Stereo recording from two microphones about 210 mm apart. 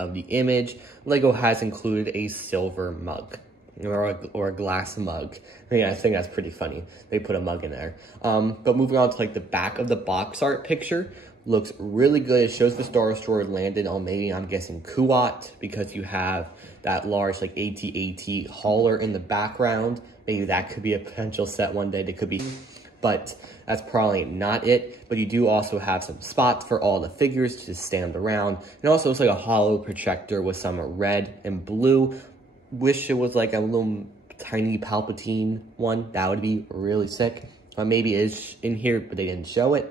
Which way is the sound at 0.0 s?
10° right (ahead or behind).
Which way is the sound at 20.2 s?
10° right (ahead or behind).